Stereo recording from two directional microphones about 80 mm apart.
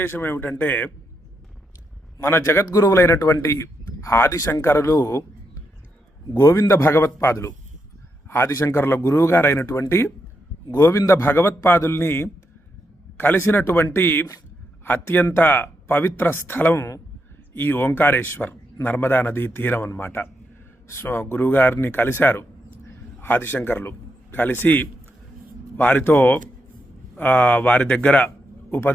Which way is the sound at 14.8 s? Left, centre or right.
Left.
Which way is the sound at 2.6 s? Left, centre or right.
Left.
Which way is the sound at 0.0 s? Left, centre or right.
Left.